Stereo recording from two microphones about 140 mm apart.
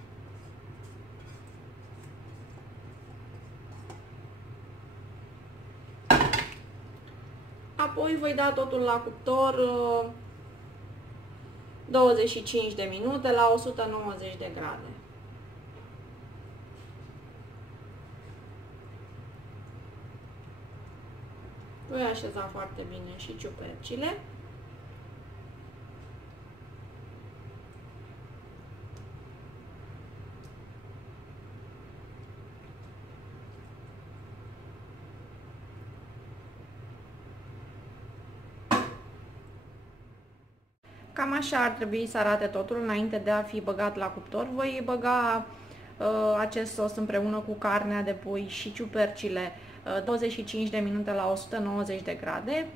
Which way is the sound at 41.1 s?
Centre (ahead or behind).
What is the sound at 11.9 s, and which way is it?
Speech, 35° right (ahead or behind).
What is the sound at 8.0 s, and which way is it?
Speech, 45° right (ahead or behind).